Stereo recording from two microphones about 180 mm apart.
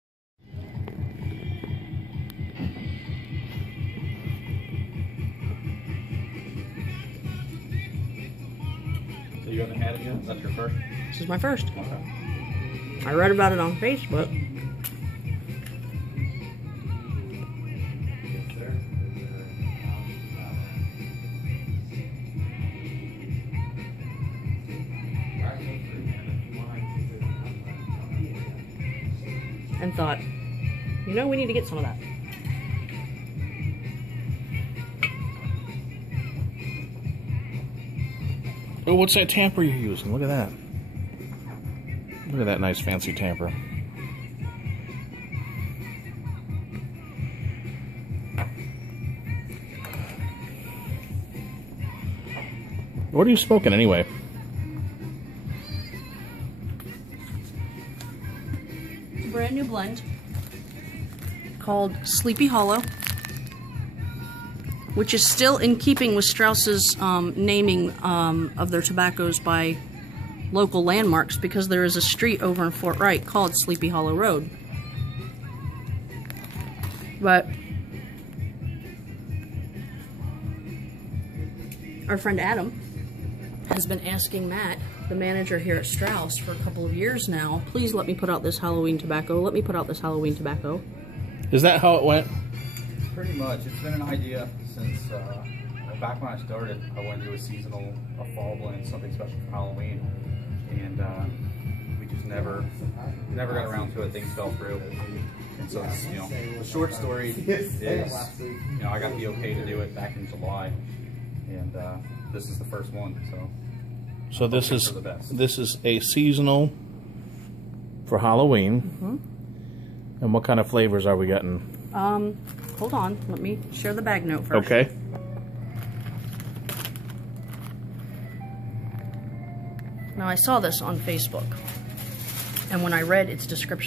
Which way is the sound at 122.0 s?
5° right (ahead or behind).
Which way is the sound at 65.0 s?
5° right (ahead or behind).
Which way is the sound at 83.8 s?
35° right (ahead or behind).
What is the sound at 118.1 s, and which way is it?
A man's voice, 25° right (ahead or behind).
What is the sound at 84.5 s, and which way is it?
Speech, 55° right (ahead or behind).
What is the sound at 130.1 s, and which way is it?
Speech, centre (ahead or behind).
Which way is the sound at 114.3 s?
50° right (ahead or behind).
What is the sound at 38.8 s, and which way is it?
Speech, 60° right (ahead or behind).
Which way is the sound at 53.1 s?
15° right (ahead or behind).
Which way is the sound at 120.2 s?
25° right (ahead or behind).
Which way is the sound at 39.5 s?
25° right (ahead or behind).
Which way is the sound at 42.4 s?
25° right (ahead or behind).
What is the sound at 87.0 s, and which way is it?
Speech, 65° right (ahead or behind).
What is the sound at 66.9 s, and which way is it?
Speech, 5° right (ahead or behind).